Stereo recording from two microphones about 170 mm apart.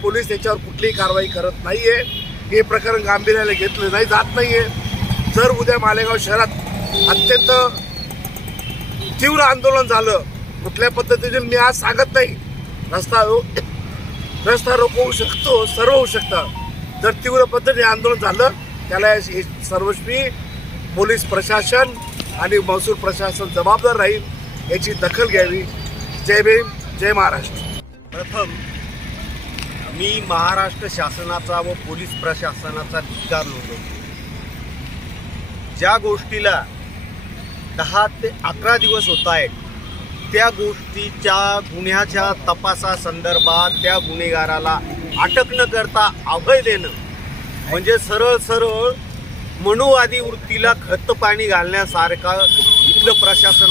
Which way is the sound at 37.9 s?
20° left (ahead or behind).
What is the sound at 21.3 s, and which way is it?
Speech, 5° left (ahead or behind).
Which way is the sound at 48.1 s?
10° right (ahead or behind).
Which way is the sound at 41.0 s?
20° left (ahead or behind).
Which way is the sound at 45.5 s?
10° right (ahead or behind).